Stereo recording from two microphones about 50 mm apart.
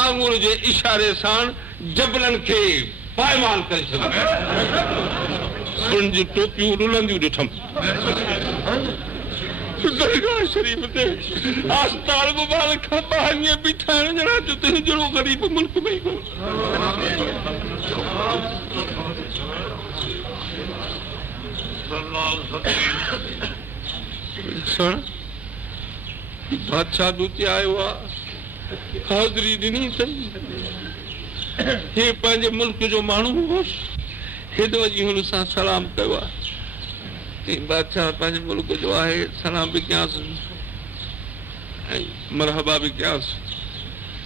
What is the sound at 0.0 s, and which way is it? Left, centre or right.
Speech, right.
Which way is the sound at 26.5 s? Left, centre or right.
Right.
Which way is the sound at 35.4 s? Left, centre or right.
Right.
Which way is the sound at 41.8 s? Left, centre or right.
Right.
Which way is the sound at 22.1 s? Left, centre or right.
Right.